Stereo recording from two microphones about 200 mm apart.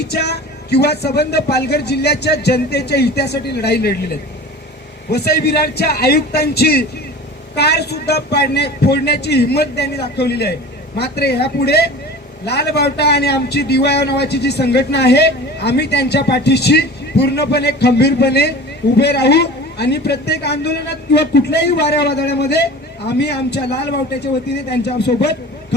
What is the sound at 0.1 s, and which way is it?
A man's voice, 55° left (ahead or behind).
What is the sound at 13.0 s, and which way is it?
Speech, 55° left (ahead or behind).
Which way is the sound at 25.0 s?
55° left (ahead or behind).